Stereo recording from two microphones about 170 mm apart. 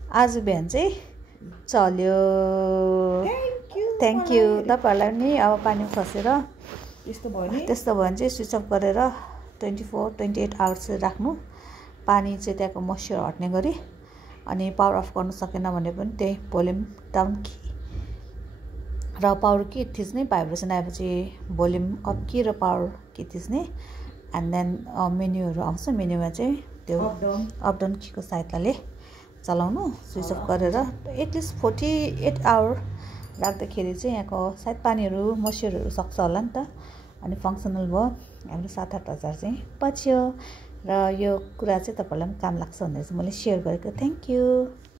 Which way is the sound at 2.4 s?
25° left (ahead or behind).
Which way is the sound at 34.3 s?
25° left (ahead or behind).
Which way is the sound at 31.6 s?
20° left (ahead or behind).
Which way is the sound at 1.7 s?
5° left (ahead or behind).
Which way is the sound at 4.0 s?
20° left (ahead or behind).